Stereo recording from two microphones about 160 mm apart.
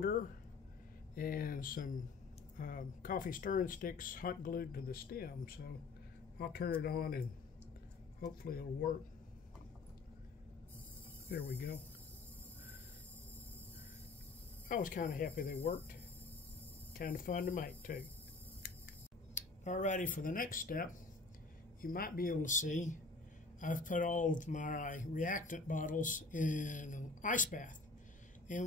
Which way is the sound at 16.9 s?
60° left (ahead or behind).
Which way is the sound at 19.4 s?
50° left (ahead or behind).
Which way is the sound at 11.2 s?
80° left.